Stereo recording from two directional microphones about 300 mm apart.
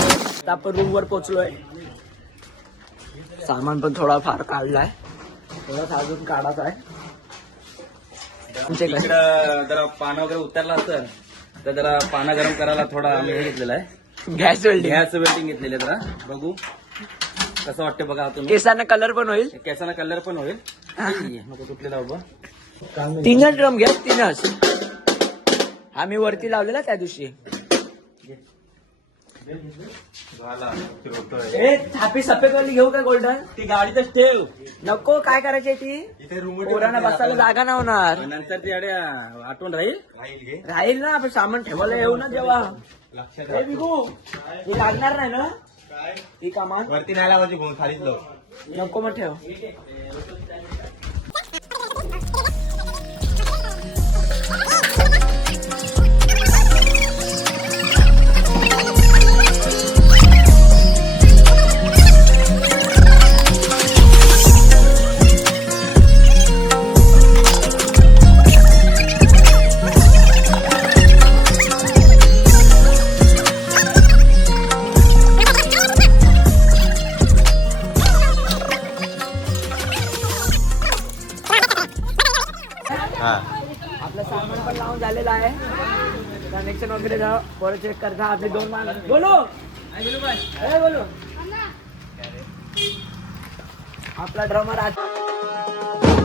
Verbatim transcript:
आता आपण रूम वर पोहोचलोय. सामान पण थोडा फार काढलाय, थोडा अजून काढायचा आहे. इकडं जरा पानं वगैरे उतरला असेल तर जरा पानं गरम करायला थोडा आम्ही हे घेतलेला आहे, गॅस वेल्डिंग गॅस वेल्डिंग घेतलेली आहे. जरा बघू कसं वाटतं बघा. तुम्ही केसांना कलर पण होईल, केसांना कलर पण होईल. नको तुटलेला उभं. तीनच ड्रम घ्या, तीनच. आम्ही वरती लावलेला त्या दिवशी. छापी सफेद वाली घेऊ का गोल्डन? ती गाडीतच ठेव. नको, काय करायची ती? पोरांना बसायला जागा नाही होणार. नंतर ती अड्या आठवण राहील राहील ना. आपण सामान ठेवायला येऊ ना जेव्हा. ती लागणार नाही ना ती कामान? वरती नाही लावायची, खालीच लाव. नको मग ठेव. आपलं सामान पण लावून झालेलं आहे. कनेक्शन वगैरे परत चेक करता. आपली दोन माणसं बोलो बोलो आपला ड्रमर आज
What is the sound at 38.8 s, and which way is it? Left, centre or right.
A man's voice, centre.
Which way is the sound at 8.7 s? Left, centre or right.
Centre.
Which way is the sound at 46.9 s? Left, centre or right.
Left.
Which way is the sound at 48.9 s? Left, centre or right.
Centre.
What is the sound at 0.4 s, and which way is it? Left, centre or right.
Speech, centre.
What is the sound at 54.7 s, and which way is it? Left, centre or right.
Fowl, centre.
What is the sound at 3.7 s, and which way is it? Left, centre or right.
A man's voice, centre.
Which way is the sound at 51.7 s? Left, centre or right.
Centre.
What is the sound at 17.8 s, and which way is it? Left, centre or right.
A man's voice, centre.